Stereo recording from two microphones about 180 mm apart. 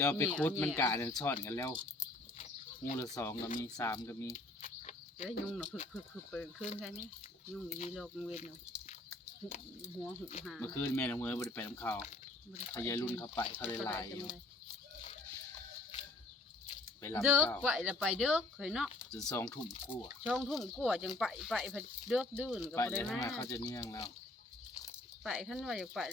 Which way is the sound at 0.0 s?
15° left (ahead or behind).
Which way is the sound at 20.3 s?
Centre (ahead or behind).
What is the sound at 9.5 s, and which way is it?
Speech, 35° left (ahead or behind).